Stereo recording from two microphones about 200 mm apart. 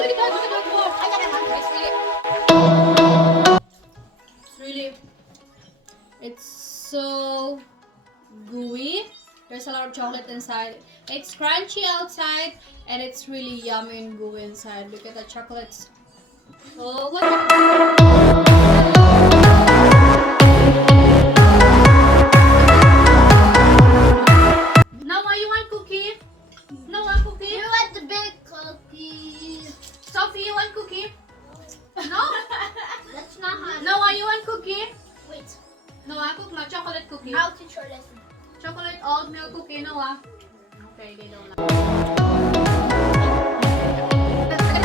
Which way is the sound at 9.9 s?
20° right (ahead or behind).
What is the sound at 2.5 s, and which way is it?
Music, centre (ahead or behind).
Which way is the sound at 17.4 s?
Centre (ahead or behind).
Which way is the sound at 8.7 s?
20° right (ahead or behind).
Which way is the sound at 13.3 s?
20° right (ahead or behind).